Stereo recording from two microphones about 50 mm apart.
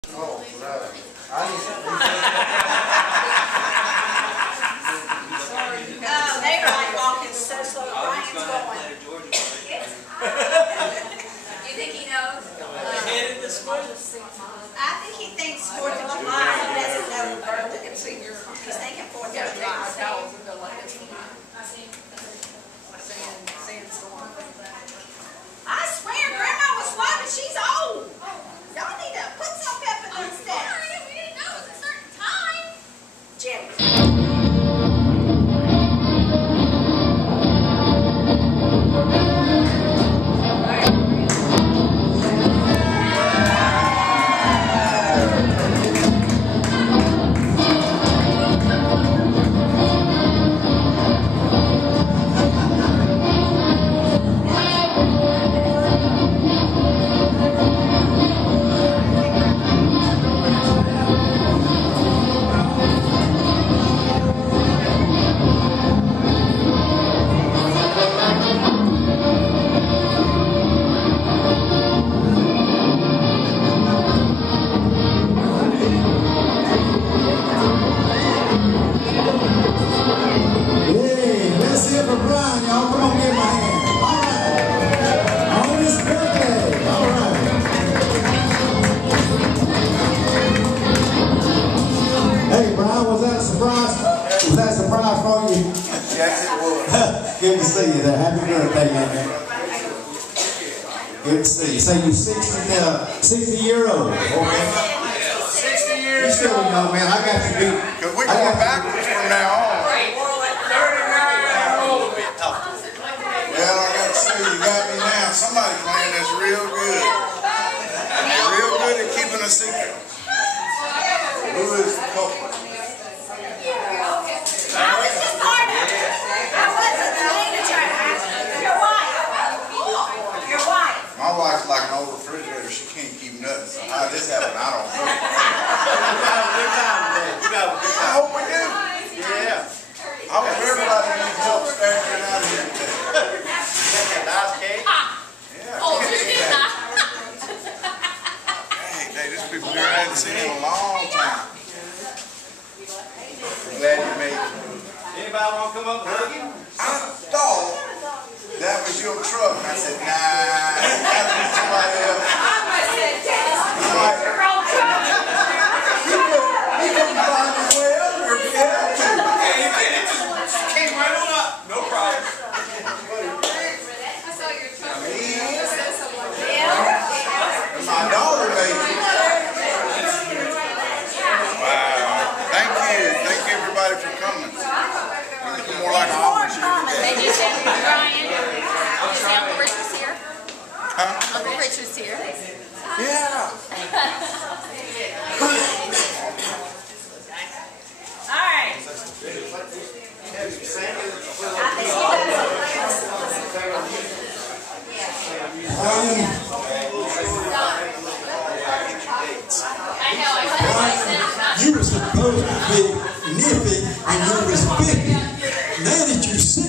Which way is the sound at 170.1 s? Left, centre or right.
Centre.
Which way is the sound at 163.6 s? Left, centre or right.
Centre.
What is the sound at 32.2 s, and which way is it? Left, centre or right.
Children playing, centre.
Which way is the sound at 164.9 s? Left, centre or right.
Left.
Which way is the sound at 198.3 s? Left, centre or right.
Right.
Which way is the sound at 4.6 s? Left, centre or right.
Left.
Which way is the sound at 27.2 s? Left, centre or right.
Centre.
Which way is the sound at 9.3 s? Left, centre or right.
Left.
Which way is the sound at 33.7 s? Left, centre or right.
Left.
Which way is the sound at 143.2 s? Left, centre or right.
Centre.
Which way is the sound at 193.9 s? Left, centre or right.
Left.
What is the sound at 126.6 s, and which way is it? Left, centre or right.
Chatter, left.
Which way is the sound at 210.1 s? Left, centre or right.
Right.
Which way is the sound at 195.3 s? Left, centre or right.
Left.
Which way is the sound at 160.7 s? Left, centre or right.
Left.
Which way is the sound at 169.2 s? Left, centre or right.
Left.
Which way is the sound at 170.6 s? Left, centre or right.
Left.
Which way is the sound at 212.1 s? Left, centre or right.
Centre.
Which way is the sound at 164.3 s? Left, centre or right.
Centre.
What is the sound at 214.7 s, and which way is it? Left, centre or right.
Music, centre.